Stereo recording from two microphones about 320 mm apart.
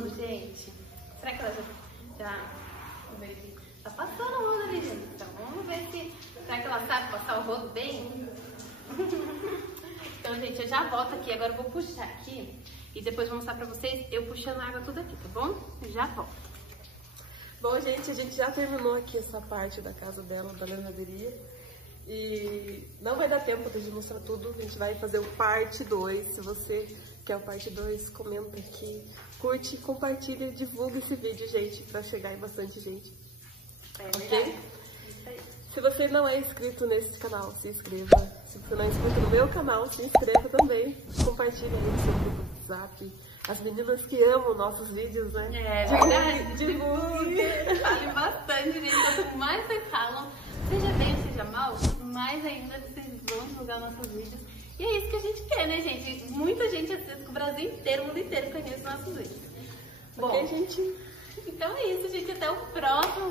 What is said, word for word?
Gente, será que ela já... já... Vamos ver aqui. Tá passando o rodo ali, gente. Então vamos ver se... Será que ela sabe passar o rodo bem? Então, gente, eu já volto aqui. Agora eu vou puxar aqui. E depois vou mostrar pra vocês eu puxando a água tudo aqui, tá bom? Eu já volto. Bom, gente, a gente já terminou aqui essa parte da casa dela, da lavanderia. E não vai dar tempo de mostrar tudo. A gente vai fazer o parte dois. Se você quer o parte dois, comenta aqui. Curte, compartilha e divulga esse vídeo, gente, pra chegar em bastante gente. É, ok? Se você não é inscrito nesse canal, se inscreva. Se você não é inscrito no meu canal, se inscreva também. Compartilha aí no seu grupo do WhatsApp. As meninas que amam nossos vídeos, né? É verdade. Divulgue. Fale bastante, gente. Quanto mais vocês falam, seja bem ou seja mal, mais ainda vocês vão divulgar nossos vídeos. E é isso que a gente quer, né, gente? Muita gente assiste, o Brasil inteiro, o mundo inteiro conhece nossos vídeos. Bom, okay, gente? Então é isso, gente. Até o próximo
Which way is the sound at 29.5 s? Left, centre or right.
Centre.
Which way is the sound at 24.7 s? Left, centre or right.
Centre.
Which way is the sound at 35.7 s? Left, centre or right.
Centre.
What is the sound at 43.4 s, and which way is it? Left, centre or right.
A man's voice, centre.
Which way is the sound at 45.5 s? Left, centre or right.
Centre.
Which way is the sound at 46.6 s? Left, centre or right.
Centre.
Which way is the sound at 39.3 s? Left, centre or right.
Centre.